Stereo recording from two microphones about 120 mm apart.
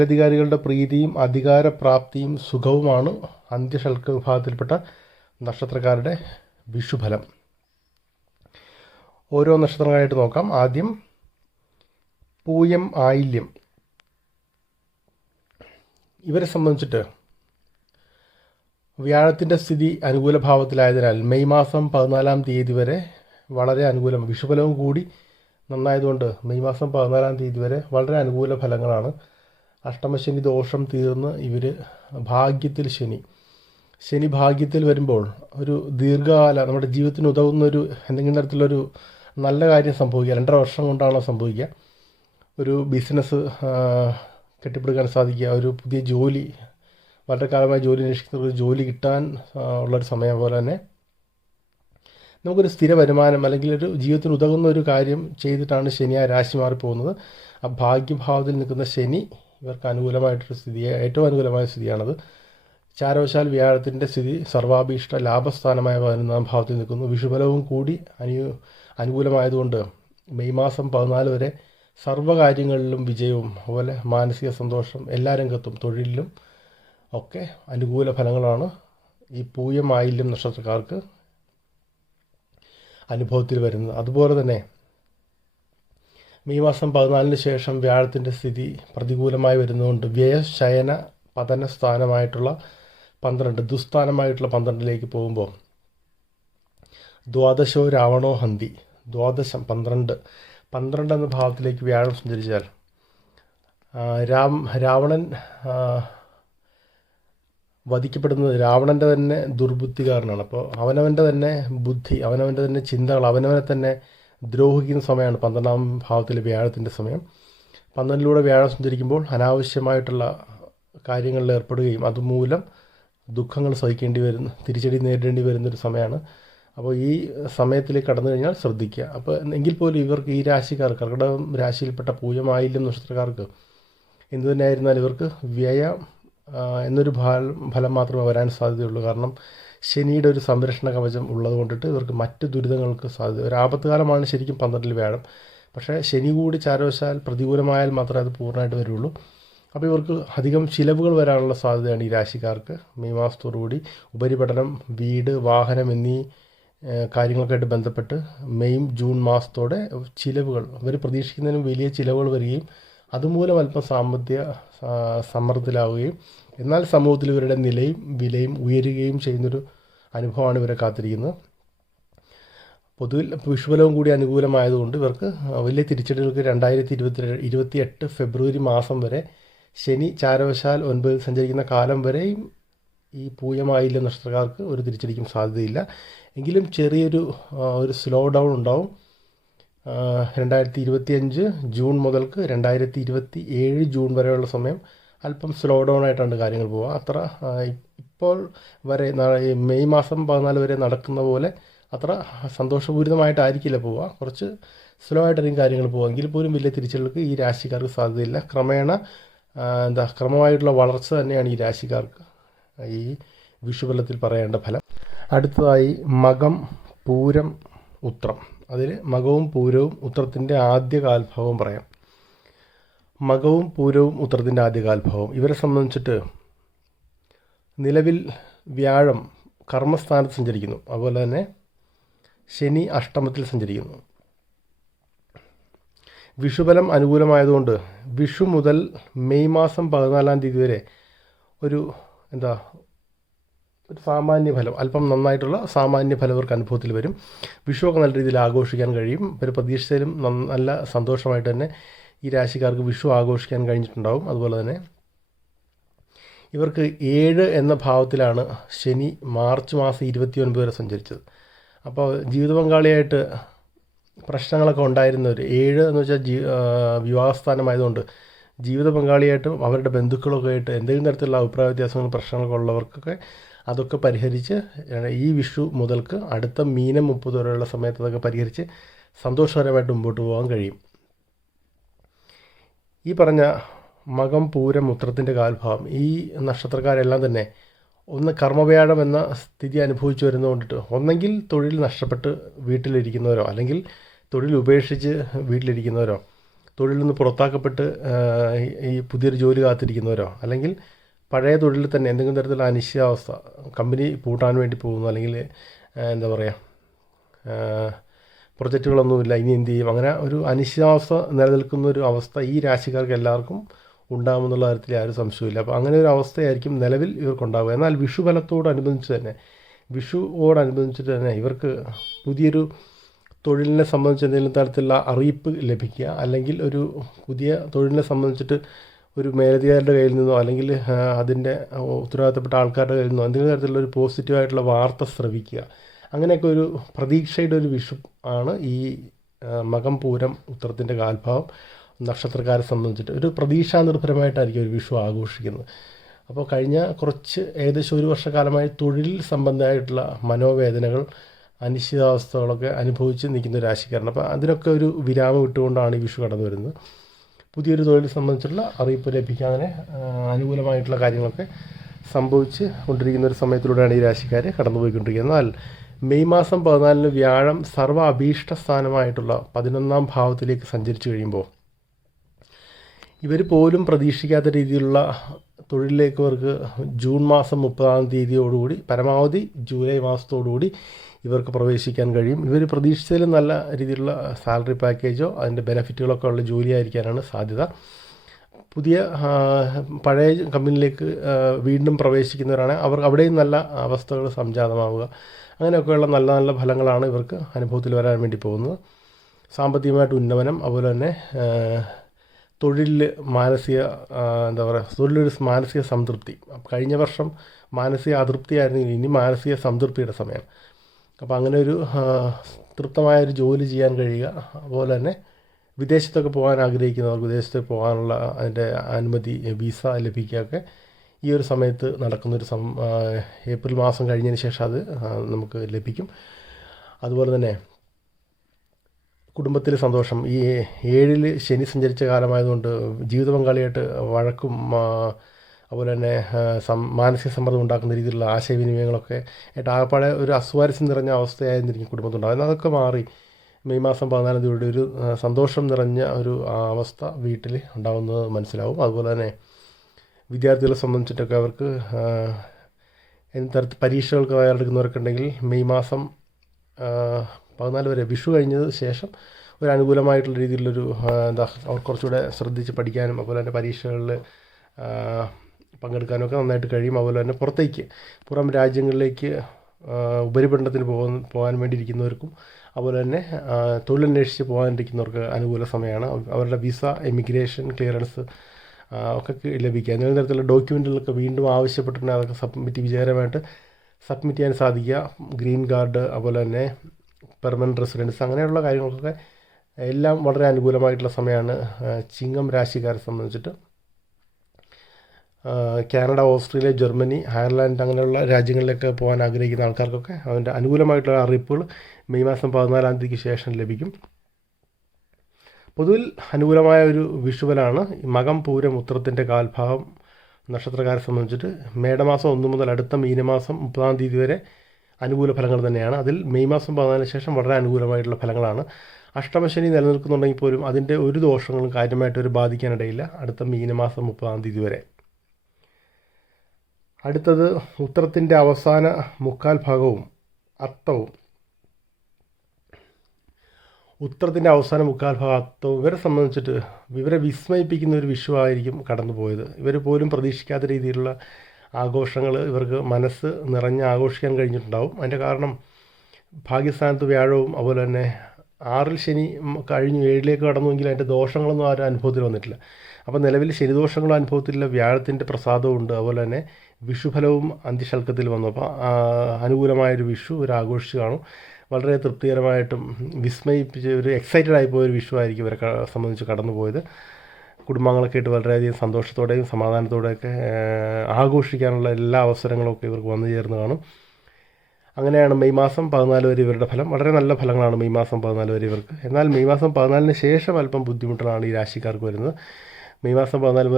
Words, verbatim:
അധികാരികളുടെ പ്രീതിയും അധികാരപ്രാപ്തിയും സുഖവുമാണ് അന്ത്യശൽക്ക വിഭാഗത്തിൽപ്പെട്ട നക്ഷത്രക്കാരുടെ വിഷുഫലം. ഓരോ നക്ഷത്രങ്ങളായിട്ട് നോക്കാം. ആദ്യം പൂയം ആയില്യം. ഇവരെ സംബന്ധിച്ചിട്ട് വ്യാഴത്തിൻ്റെ സ്ഥിതി അനുകൂല ഭാവത്തിലായതിനാൽ മെയ് മാസം പതിനാലാം തീയതി വരെ വളരെ അനുകൂലം, വിഷുഫലവും കൂടി നന്നായതുകൊണ്ട് മെയ് മാസം പതിനാലാം തീയതി വരെ വളരെ അനുകൂല ഫലങ്ങളാണ്. അഷ്ടമശനി ദോഷം തീർന്ന് ഇവർ ഭാഗ്യത്തിൽ ശനി ശനി ഭാഗ്യത്തിൽ വരുമ്പോൾ ഒരു ദീർഘകാല നമ്മുടെ ജീവിതത്തിന് ഉതകുന്നൊരു എന്തെങ്കിലും തരത്തിലൊരു നല്ല കാര്യം സംഭവിക്കുക. രണ്ടര വർഷം കൊണ്ടാണോ സംഭവിക്കുക. ഒരു ബിസിനസ് കെട്ടിപ്പടുക്കാൻ സാധിക്കുക, ഒരു പുതിയ ജോലി, വളരെ കാലമായി ജോലി അന്വേഷിക്കുന്നവർക്ക് ജോലി കിട്ടാൻ ഉള്ളൊരു സമയം പോലെ തന്നെ നമുക്കൊരു സ്ഥിര വരുമാനം അല്ലെങ്കിൽ ഒരു ജീവിതത്തിന് ഉതകുന്ന ഒരു കാര്യം ചെയ്തിട്ടാണ് ശനി ആ രാശി മാറിപ്പോകുന്നത്. ആ ഭാഗ്യഭാവത്തിൽ നിൽക്കുന്ന ശനി ഇവർക്ക് അനുകൂലമായിട്ടൊരു സ്ഥിതിയെ ഏറ്റവും അനുകൂലമായ സ്ഥിതിയാണത്. ചാരവശാൽ വ്യാഴത്തിൻ്റെ സ്ഥിതി സർവാഭീഷ്ട ലാഭസ്ഥാനമായ പതിനൊന്നാം ഭാവത്തിൽ നിൽക്കുന്നു. വിഷുഫലവും കൂടി അനു അനുകൂലമായതുകൊണ്ട് മെയ് മാസം പതിനാല് വരെ സർവ്വകാര്യങ്ങളിലും വിജയവും അതുപോലെ മാനസിക സന്തോഷം എല്ലാ രംഗത്തും തൊഴിലിലും ഒക്കെ അനുകൂല ഫലങ്ങളാണ് ഈ പൂയം ആയില്യം നക്ഷത്രക്കാർക്ക് അനുഭവത്തിൽ വരുന്നത്. അതുപോലെ തന്നെ മെയ് മാസം പതിനാലിന് ശേഷം വ്യാഴത്തിൻ്റെ സ്ഥിതി പ്രതികൂലമായി വരുന്നതുകൊണ്ട് വ്യയശയന പതന സ്ഥാനമായിട്ടുള്ള പന്ത്രണ്ട് ദുസ്ഥാനമായിട്ടുള്ള പന്ത്രണ്ടിലേക്ക് പോകുമ്പോൾ ദ്വാദശോ രാവണോ ഹന്തി, ദ്വാദശം പന്ത്രണ്ട് പന്ത്രണ്ട് എന്ന ഭാവത്തിലേക്ക് വ്യാഴം സഞ്ചരിച്ചാൽ രാം രാവണൻ വധിക്കപ്പെടുന്നത് രാവണൻ്റെ തന്നെ ദുർബുദ്ധി കാരണമാണ്. അപ്പോൾ അവനവൻ്റെ തന്നെ ബുദ്ധി, അവനവൻ്റെ തന്നെ ചിന്തകൾ, അവനവനെ തന്നെ ദ്രോഹിക്കുന്ന സമയമാണ് പന്ത്രണ്ടാം ഭാവത്തിലെ വ്യാഴത്തിൻ്റെ സമയം. പന്ത്രണ്ടിലൂടെ വ്യാഴം സഞ്ചരിക്കുമ്പോൾ അനാവശ്യമായിട്ടുള്ള കാര്യങ്ങളിൽ ഏർപ്പെടുകയും അതുമൂലം ദുഃഖങ്ങൾ സഹിക്കേണ്ടി വരുന്ന തിരിച്ചടി നേരിടേണ്ടി വരുന്നൊരു സമയമാണ്. അപ്പോൾ ഈ സമയത്തിലേക്ക് കടന്നു കഴിഞ്ഞാൽ ശ്രദ്ധിക്കുക. അപ്പോൾ എങ്കിൽ പോലും ഇവർക്ക് ഈ രാശിക്കാർ കർക്കിടകം രാശിയിൽപ്പെട്ട പൂയം ആയില്യം നക്ഷത്രക്കാർക്ക് എന്തു തന്നെയായിരുന്നാൽ ഇവർക്ക് വ്യയം എന്നൊരു ഫലം ഫലം മാത്രമേ വരാൻ സാധ്യതയുള്ളൂ. കാരണം ശനിയുടെ ഒരു സംരക്ഷണ കവചം ഉള്ളത് കൊണ്ടിട്ട് ഇവർക്ക് മറ്റ് ദുരിതങ്ങൾക്ക് സാധ്യത. ഒരു ആപത്ത് കാലമാണ് ശരിക്കും പന്ത്രണ്ടിൽ വ്യാഴം. പക്ഷേ ശനി കൂടി ചാരവശാൽ പ്രതികൂലമായാൽ മാത്രമേ അത് പൂർണ്ണമായിട്ട് വരുള്ളൂ. അപ്പോൾ ഇവർക്ക് അധികം ചിലവുകൾ വരാനുള്ള സാധ്യതയാണ് ഈ രാശിക്കാർക്ക്. മെയ് മാസത്തോടുകൂടി ഉപരിപഠനം, വീട്, വാഹനം എന്നീ കാര്യങ്ങളൊക്കെയായിട്ട് ബന്ധപ്പെട്ട് മെയ് ജൂൺ മാസത്തോടെ ചിലവുകൾ ഇവർ പ്രതീക്ഷിക്കുന്നതിനും വലിയ ചിലവുകൾ വരികയും അതുമൂലം അല്പം സാമ്പത്തിക സമ്മർദ്ദത്തിലാവുകയും എന്നാൽ സമൂഹത്തിൽ ഇവരുടെ നിലയും വിലയും ഉയരുകയും ചെയ്യുന്നൊരു അനുഭവമാണ് ഇവരെ കാത്തിരിക്കുന്നത്. പൊതുവിൽ വിഷുബലവും കൂടി അനുകൂലമായതുകൊണ്ട് ഇവർക്ക് വലിയ തിരിച്ചടികൾക്ക് രണ്ടായിരത്തി ഇരുപത്തി ഇരുപത്തി എട്ട് ഫെബ്രുവരി മാസം വരെ ശനി ചാരവശാൽ ഒൻപതിൽ സഞ്ചരിക്കുന്ന കാലം വരെയും ഈ പൂയമായില്യ നക്ഷത്രക്കാർക്ക് ഒരു തിരിച്ചടിക്കും സാധ്യതയില്ല. എങ്കിലും ചെറിയൊരു ഒരു സ്ലോ ഡൗൺ ഉണ്ടാവും. രണ്ടായിരത്തി ഇരുപത്തി അഞ്ച് ജൂൺ മുതൽക്ക് രണ്ടായിരത്തി ഇരുപത്തി ഏഴ് ജൂൺ വരെയുള്ള സമയം അല്പം സ്ലോ ഡൗൺ ആയിട്ടാണ് കാര്യങ്ങൾ പോവുക. അത്ര ഇപ്പോൾ വരെ മെയ് മാസം പതിനാല് വരെ നടക്കുന്ന പോലെ അത്ര സന്തോഷപൂരിതമായിട്ടായിരിക്കില്ല പോവുക. കുറച്ച് സ്ലോ ആയിട്ടായിരിക്കും കാര്യങ്ങൾ പോവുക. എങ്കിൽ പോലും വലിയ തിരിച്ചടികൾക്ക് ഈ രാശിക്കാർക്ക് സാധ്യതയില്ല. ക്രമേണ എന്താ ക്രമമായിട്ടുള്ള വളർച്ച തന്നെയാണ് ഈ രാശിക്കാർക്ക് ഈ വിഷുബലത്തിൽ പറയേണ്ട ഫലം. അടുത്തതായി മകം, പൂരം, ഉത്രം. അതിൽ മകവും പൂരവും ഉത്രത്തിൻ്റെ ആദ്യ കാൽഭാവവും പറയാം. മകവും പൂരവും ഉത്രത്തിൻ്റെ ആദ്യ കാൽഭാവം ഇവരെ സംബന്ധിച്ചിട്ട് നിലവിൽ വ്യാഴം കർമ്മസ്ഥാനത്ത് സഞ്ചരിക്കുന്നു. അതുപോലെ തന്നെ ശനി അഷ്ടമത്തിൽ സഞ്ചരിക്കുന്നു. വിഷുബലം അനുകൂലമായതുകൊണ്ട് വിഷു മുതൽ മെയ് മാസം പതിനാലാം തീയതി വരെ ഒരു എന്താ ഒരു സാമാന്യ ഫലം, അല്പം നന്നായിട്ടുള്ള സാമാന്യ ഫലം ഇവർക്ക് അനുഭവത്തിൽ വരും. വിഷുവൊക്കെ നല്ല രീതിയിൽ ആഘോഷിക്കാൻ കഴിയും. ഒരു പ്രതീക്ഷയിലും നല്ല സന്തോഷമായിട്ട് തന്നെ ഈ രാശിക്കാർക്ക് വിഷു ആഘോഷിക്കാൻ കഴിഞ്ഞിട്ടുണ്ടാവും. അതുപോലെ തന്നെ ഇവർക്ക് ഏഴ് എന്ന ഭാവത്തിലാണ് ശനി മാർച്ച് മാസം ഇരുപത്തി ഒൻപത് വരെ സഞ്ചരിച്ചത്. അപ്പോൾ ജീവിത പങ്കാളിയായിട്ട് പ്രശ്നങ്ങളൊക്കെ ഉണ്ടായിരുന്നവർ, ഏഴ് എന്ന് വെച്ചാൽ ജീ വിവാഹസ്ഥാനമായതുകൊണ്ട് ജീവിത പങ്കാളിയായിട്ടും അവരുടെ ബന്ധുക്കളൊക്കെ ആയിട്ട് എന്തെങ്കിലും തരത്തിലുള്ള അഭിപ്രായ വ്യത്യാസങ്ങളും പ്രശ്നങ്ങളൊക്കെ ഉള്ളവർക്കൊക്കെ അതൊക്കെ പരിഹരിച്ച് ഈ വിഷു മുതൽക്ക് അടുത്ത മീനം മുപ്പത് വരെയുള്ള സമയത്ത് അതൊക്കെ പരിഹരിച്ച് സന്തോഷകരമായിട്ട് മുമ്പോട്ട് പോകാൻ കഴിയും. ഈ പറഞ്ഞ മകം, പൂരം, ഉത്രത്തിൻ്റെ കാൽഭാവം ഈ നക്ഷത്രക്കാരെല്ലാം തന്നെ ഒന്ന് കർമ്മവ്യാഴം എന്ന സ്ഥിതി അനുഭവിച്ചു വരുന്നതുകൊണ്ടിട്ട് ഒന്നെങ്കിൽ തൊഴിൽ നഷ്ടപ്പെട്ട് വീട്ടിലിരിക്കുന്നവരോ അല്ലെങ്കിൽ തൊഴിൽ ഉപേക്ഷിച്ച് വീട്ടിലിരിക്കുന്നവരോ തൊഴിലിൽ നിന്ന് പുറത്താക്കപ്പെട്ട് ഈ പുതിയൊരു ജോലി കാത്തിരിക്കുന്നവരോ അല്ലെങ്കിൽ പഴയ തൊഴിലിൽ തന്നെ എന്തെങ്കിലും തരത്തിലുള്ള അനിശ്ചിതാവസ്ഥ, കമ്പനി പൂട്ടാൻ വേണ്ടി പോകുന്നു അല്ലെങ്കിൽ എന്താ പറയുക പ്രൊജക്റ്റുകളൊന്നുമില്ല, ഇനി എന്ത് ചെയ്യും, അങ്ങനെ ഒരു അനിശ്ചിതാവസ്ഥ നിലനിൽക്കുന്ന ഒരു അവസ്ഥ ഈ രാശിക്കാർക്ക് എല്ലാവർക്കും ഉണ്ടാകുമെന്നുള്ള കാര്യത്തിൽ ആരും സംശയമില്ല. അപ്പോൾ അങ്ങനെ ഒരു അവസ്ഥയായിരിക്കും നിലവിൽ ഇവർക്കുണ്ടാവുക. എന്നാൽ വിഷുഫലത്തോടനുബന്ധിച്ച് തന്നെ വിഷുവോടനുബന്ധിച്ചിട്ട് തന്നെ ഇവർക്ക് പുതിയൊരു തൊഴിലിനെ സംബന്ധിച്ച് എന്തെങ്കിലും തരത്തിലുള്ള അറിയിപ്പ് ലഭിക്കുക, അല്ലെങ്കിൽ ഒരു പുതിയ തൊഴിലിനെ സംബന്ധിച്ചിട്ട് ഒരു മേലധികാരിയുടെ കയ്യിൽ നിന്നോ അല്ലെങ്കിൽ അതിൻ്റെ ഉത്തരവാദിത്തപ്പെട്ട ആൾക്കാരുടെ കയ്യിൽ നിന്നോ എന്തെങ്കിലും തരത്തിലുള്ള ഒരു പോസിറ്റീവായിട്ടുള്ള വാർത്ത ശ്രവിക്കുക, അങ്ങനെയൊക്കെ ഒരു പ്രതീക്ഷയുടെ ഒരു വിഷു ആണ് ഈ മകം പൂരം ഉത്രത്തിൻ്റെ കാൽഭാവം നക്ഷത്രക്കാരെ സംബന്ധിച്ചിട്ട്. ഒരു പ്രതീക്ഷാനിർഭരമായിട്ടായിരിക്കും ഒരു വിഷു ആഘോഷിക്കുന്നത്. അപ്പോൾ കഴിഞ്ഞ കുറച്ച് ഏകദേശം ഒരു വർഷക്കാലമായി തൊഴിൽ സംബന്ധമായിട്ടുള്ള മനോവേദനകൾ, അനിശ്ചിതാവസ്ഥകളൊക്കെ അനുഭവിച്ച് നിൽക്കുന്ന രാശിക്കാരാണ്. അപ്പോൾ അതിനൊക്കെ ഒരു വിരാമം ഇട്ടുകൊണ്ടാണ് ഈ വിഷു കടന്നു വരുന്നത്. പുതിയൊരു തൊഴിൽ സംബന്ധിച്ചുള്ള അറിയിപ്പ് ലഭിക്കാൻ അങ്ങനെ അനുകൂലമായിട്ടുള്ള കാര്യങ്ങളൊക്കെ സംഭവിച്ച് കൊണ്ടിരിക്കുന്ന ഒരു സമയത്തിലൂടെയാണ് ഈ രാശിക്കാർ കടന്നുപോയിക്കൊണ്ടിരിക്കുന്നത്. എന്നാൽ മെയ് മാസം പതിനാലിന് വ്യാഴം സർവ്വ അഭീഷ്ട സ്ഥാനമായിട്ടുള്ള പതിനൊന്നാം ഭാവത്തിലേക്ക് സഞ്ചരിച്ചു കഴിയുമ്പോൾ ഇവർ പോലും പ്രതീക്ഷിക്കാത്ത രീതിയിലുള്ള തൊഴിലിലേക്ക് ഇവർക്ക് ജൂൺ മാസം മുപ്പതാം തീയതിയോടുകൂടി പരമാവധി ജൂലൈ മാസത്തോടുകൂടി ഇവർക്ക് പ്രവേശിക്കാൻ കഴിയും. ഇവർ പ്രതീക്ഷിച്ചതിലും നല്ല രീതിയിലുള്ള സാലറി പാക്കേജോ അതിൻ്റെ ബെനഫിറ്റുകളൊക്കെ ഉള്ള ജോലി ആയിരിക്കാനാണ് സാധ്യത. പുതിയ പഴയ കമ്പനിയിലേക്ക് വീണ്ടും പ്രവേശിക്കുന്നവരാണ് അവർ അവിടെയും നല്ല അവസ്ഥകൾ സംജാതമാവുക. അങ്ങനെയൊക്കെയുള്ള നല്ല നല്ല ഫലങ്ങളാണ് ഇവർക്ക് അനുഭവത്തിൽ വരാൻ വേണ്ടി പോകുന്നത്. സാമ്പത്തികമായിട്ട് ഉന്നമനം, അതുപോലെ തന്നെ തൊഴിലിൽ മാനസിക എന്താ പറയുക തൊഴിലൊരു മാനസിക സംതൃപ്തി. കഴിഞ്ഞ വർഷം മാനസിക അതൃപ്തിയായിരുന്നെങ്കിൽ ഇനി മാനസിക സംതൃപ്തിയുടെ സമയം. അപ്പോൾ അങ്ങനെ ഒരു തൃപ്തമായൊരു ജോലി ചെയ്യാൻ കഴിയുക. അതുപോലെ തന്നെ വിദേശത്തൊക്കെ പോകാൻ ആഗ്രഹിക്കുന്നവർക്ക് വിദേശത്തേക്ക് പോകാനുള്ള അതിൻ്റെ അനുമതി, വിസ ലഭിക്കുകയൊക്കെ ഈ ഒരു സമയത്ത് നടക്കുന്നൊരു സം ഏപ്രിൽ മാസം കഴിഞ്ഞതിന് ശേഷം അത് നമുക്ക് ലഭിക്കും. അതുപോലെ തന്നെ കുടുംബത്തിൽ സന്തോഷം. ഈ ഏഴിൽ ശനി സഞ്ചരിച്ച കാലമായതുകൊണ്ട് ജീവിത പങ്കാളിയായിട്ട് വഴക്കും അതുപോലെ തന്നെ സം മാനസിക സമ്മർദ്ദം ഉണ്ടാക്കുന്ന രീതിയിലുള്ള ആശയവിനിമയങ്ങളൊക്കെ ആയിട്ട് ആകപ്പാടെ ഒരു അസ്വാരസ്യം നിറഞ്ഞ അവസ്ഥയായിരുന്നിരിക്കും കുടുംബത്തുണ്ടാകും. അതൊക്കെ മാറി മെയ് മാസം പതിനാലാം തീയതിയുടെ ഒരു സന്തോഷം നിറഞ്ഞ ഒരു അവസ്ഥ വീട്ടിൽ ഉണ്ടാകുന്നത് മനസ്സിലാവും. അതുപോലെ തന്നെ വിദ്യാർത്ഥികളെ സംബന്ധിച്ചിട്ടൊക്കെ അവർക്ക് തരത്തിൽ പരീക്ഷകൾക്ക് തയ്യാറെടുക്കുന്നവരൊക്കെ ഉണ്ടെങ്കിൽ മെയ് മാസം പതിനാല് വരെ വിഷു കഴിഞ്ഞത് ശേഷം ഒരു അനുകൂലമായിട്ടുള്ള രീതിയിലുള്ളൊരു എന്താ അവർ കുറച്ചുകൂടെ ശ്രദ്ധിച്ച് പഠിക്കാനും അതുപോലെ തന്നെ പരീക്ഷകളിൽ പങ്കെടുക്കാനൊക്കെ നന്നായിട്ട് കഴിയും. അതുപോലെ തന്നെ പുറത്തേക്ക് പുറം രാജ്യങ്ങളിലേക്ക് ഉപരിപഠനത്തിന് പോകാൻ പോകാൻ വേണ്ടിയിരിക്കുന്നവർക്കും അതുപോലെ തന്നെ തൊഴിലന്വേഷിച്ച് പോകാനിരിക്കുന്നവർക്ക് അനുകൂല സമയമാണ്. അവരുടെ വിസ, എമിഗ്രേഷൻ, ക്ലിയറൻസ് ഒക്കെ ലഭിക്കുക. എന്തെങ്കിലും തരത്തിലുള്ള ഡോക്യുമെൻറ്റുകളൊക്കെ വീണ്ടും ആവശ്യപ്പെട്ടിട്ടുണ്ടെങ്കിൽ അതൊക്കെ സബ്മിറ്റ് വിജയകരമായിട്ട് സബ്മിറ്റ് ചെയ്യാൻ സാധിക്കുക. ഗ്രീൻ കാർഡ്, അതുപോലെ തന്നെ പെർമനൻറ്റ് റെസിഡൻസ്, അങ്ങനെയുള്ള കാര്യങ്ങൾക്കൊക്കെ എല്ലാം വളരെ അനുകൂലമായിട്ടുള്ള സമയമാണ് ചിങ്ങം രാശിക്കാരെ സംബന്ധിച്ചിട്ട്. കാനഡ, ഓസ്ട്രേലിയ, ജർമ്മനി, അയർലാൻഡ് അങ്ങനെയുള്ള രാജ്യങ്ങളിലേക്ക് പോകാൻ ആഗ്രഹിക്കുന്ന ആൾക്കാർക്കൊക്കെ അതിൻ്റെ അനുകൂലമായിട്ടുള്ള അറിയിപ്പുകൾ മെയ് മാസം പതിനാലാം തീയതിക്ക് ശേഷം ലഭിക്കും. പൊതുവിൽ അനുകൂലമായ ഒരു വിഷുവലാണ് മകം പൂരം ഉത്രത്തിൻ്റെ കാൽഭാഗം നക്ഷത്രക്കാരെ സംബന്ധിച്ചിട്ട്. മേടമാസം ഒന്ന് മുതൽ അടുത്ത മീനമാസം മുപ്പതാം തീയതി വരെ അനുകൂല ഫലങ്ങൾ തന്നെയാണ്. അതിൽ മെയ് മാസം പതിനാലിന് ശേഷം വളരെ അനുകൂലമായിട്ടുള്ള ഫലങ്ങളാണ്. അഷ്ടമശനി നിലനിൽക്കുന്നുണ്ടെങ്കിൽ പോലും അതിൻ്റെ ഒരു ദോഷങ്ങളും കാര്യമായിട്ട് ഒരു ബാധിക്കാനിടയില്ല അടുത്ത മീനമാസം മുപ്പതാം തീയതി വരെ. അടുത്തത് ഉത്രത്തിൻ്റെ അവസാന മുക്കാൽ ഭാഗവും അത്തവും. ഉത്രത്തിൻ്റെ അവസാന മുക്കാൽ ഭാഗം അത്തവും ഇവരെ സംബന്ധിച്ചിട്ട് ഇവരെ വിസ്മയിപ്പിക്കുന്ന ഒരു വിഷുവായിരിക്കും കടന്നുപോയത്. ഇവർ പോലും പ്രതീക്ഷിക്കാത്ത രീതിയിലുള്ള ആഘോഷങ്ങൾ ഇവർക്ക് മനസ്സ് നിറഞ്ഞ് ആഘോഷിക്കാൻ കഴിഞ്ഞിട്ടുണ്ടാവും. അതിൻ്റെ കാരണം ഭാഗ്യസ്ഥാനത്ത് വ്യാഴവും അതുപോലെ തന്നെ ആറിൽ ശനി കഴിഞ്ഞു ഏഴിലേക്ക് കടന്നുവെങ്കിൽ അതിൻ്റെ ദോഷങ്ങളൊന്നും ആരും അനുഭവത്തിൽ വന്നിട്ടില്ല. അപ്പോൾ നിലവിൽ ശനിദോഷങ്ങളും അനുഭവത്തിലുള്ള വ്യാഴത്തിൻ്റെ പ്രസാദവും ഉണ്ട്. അതുപോലെ തന്നെ വിഷുഫലവും അന്ത്യശൽക്കത്തിൽ വന്നു. അപ്പോൾ അനുകൂലമായൊരു വിഷു ഒരു ആഘോഷിച്ച് കാണും. വളരെ തൃപ്തികരമായിട്ടും വിസ്മയിപ്പിച്ച് ഒരു എക്സൈറ്റഡ് ആയി പോയൊരു വിഷു ആയിരിക്കും ഇവരെ സംബന്ധിച്ച് കടന്നു പോയത്. കുടുംബങ്ങളൊക്കെ ആയിട്ട് വളരെയധികം സന്തോഷത്തോടെയും സമാധാനത്തോടെയൊക്കെ ആഘോഷിക്കാനുള്ള എല്ലാ അവസരങ്ങളൊക്കെ ഇവർക്ക് വന്നു ചേർന്ന് കാണും. അങ്ങനെയാണ് മെയ് മാസം പതിനാല് വരെ ഇവരുടെ ഫലം. വളരെ നല്ല ഫലങ്ങളാണ് മെയ് മാസം പതിനാല് വരെ ഇവർക്ക്. എന്നാൽ മെയ് മാസം പതിനാലിന് ശേഷം അല്പം ബുദ്ധിമുട്ടുകളാണ് ഈ രാശിക്കാർക്ക് വരുന്നത്. മെയ് മാസം പതിനാല്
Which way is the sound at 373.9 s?
5° left (ahead or behind).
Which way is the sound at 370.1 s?
15° left (ahead or behind).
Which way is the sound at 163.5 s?
40° left (ahead or behind).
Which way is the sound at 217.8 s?
5° left (ahead or behind).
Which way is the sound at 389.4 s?
35° left (ahead or behind).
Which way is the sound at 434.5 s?
25° left (ahead or behind).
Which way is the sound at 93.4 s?
40° left (ahead or behind).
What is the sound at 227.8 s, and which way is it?
Speech, 20° left (ahead or behind).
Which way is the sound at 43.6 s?
40° left (ahead or behind).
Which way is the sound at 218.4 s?
25° left (ahead or behind).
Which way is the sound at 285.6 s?
25° left (ahead or behind).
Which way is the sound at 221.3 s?
5° right (ahead or behind).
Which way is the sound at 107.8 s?
30° left (ahead or behind).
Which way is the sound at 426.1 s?
35° left (ahead or behind).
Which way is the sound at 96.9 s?
40° left (ahead or behind).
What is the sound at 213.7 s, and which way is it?
Speech, 40° left (ahead or behind).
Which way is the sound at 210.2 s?
40° left (ahead or behind).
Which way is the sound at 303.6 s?
20° left (ahead or behind).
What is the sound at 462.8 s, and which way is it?
Speech, 5° right (ahead or behind).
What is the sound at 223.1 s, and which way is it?
Speech, 5° left (ahead or behind).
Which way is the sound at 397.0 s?
25° left (ahead or behind).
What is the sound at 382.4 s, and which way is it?
Speech, 15° left (ahead or behind).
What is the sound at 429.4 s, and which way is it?
Speech, 25° left (ahead or behind).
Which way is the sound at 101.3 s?
25° right (ahead or behind).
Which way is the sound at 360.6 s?
20° left (ahead or behind).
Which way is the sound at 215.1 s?
25° right (ahead or behind).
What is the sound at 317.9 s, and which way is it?
Speech, 5° left (ahead or behind).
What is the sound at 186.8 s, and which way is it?
Speech, 35° left (ahead or behind).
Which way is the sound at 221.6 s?
20° right (ahead or behind).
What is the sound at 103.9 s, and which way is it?
Speech, 20° left (ahead or behind).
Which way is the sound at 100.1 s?
25° left (ahead or behind).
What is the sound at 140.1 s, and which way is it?
Speech, 30° left (ahead or behind).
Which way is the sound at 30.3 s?
30° left (ahead or behind).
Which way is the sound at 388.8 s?
25° left (ahead or behind).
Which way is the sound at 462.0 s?
15° left (ahead or behind).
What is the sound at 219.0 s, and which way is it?
Speech, 20° left (ahead or behind).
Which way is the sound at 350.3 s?
35° left (ahead or behind).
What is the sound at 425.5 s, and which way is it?
Speech, 20° left (ahead or behind).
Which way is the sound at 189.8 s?
30° left (ahead or behind).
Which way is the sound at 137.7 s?
25° left (ahead or behind).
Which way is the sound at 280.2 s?
20° left (ahead or behind).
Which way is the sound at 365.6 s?
20° left (ahead or behind).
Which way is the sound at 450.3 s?
20° left (ahead or behind).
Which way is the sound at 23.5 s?
25° left (ahead or behind).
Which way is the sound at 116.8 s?
30° left (ahead or behind).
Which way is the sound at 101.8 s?
5° right (ahead or behind).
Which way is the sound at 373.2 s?
Centre (ahead or behind).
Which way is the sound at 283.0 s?
10° left (ahead or behind).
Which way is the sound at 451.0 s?
10° left (ahead or behind).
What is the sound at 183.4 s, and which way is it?
A man's voice, 35° left (ahead or behind).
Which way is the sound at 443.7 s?
30° left (ahead or behind).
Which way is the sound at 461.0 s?
35° left (ahead or behind).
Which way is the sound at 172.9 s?
25° left (ahead or behind).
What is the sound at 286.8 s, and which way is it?
Speech, 15° left (ahead or behind).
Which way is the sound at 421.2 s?
30° left (ahead or behind).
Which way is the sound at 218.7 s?
10° left (ahead or behind).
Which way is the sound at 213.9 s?
30° left (ahead or behind).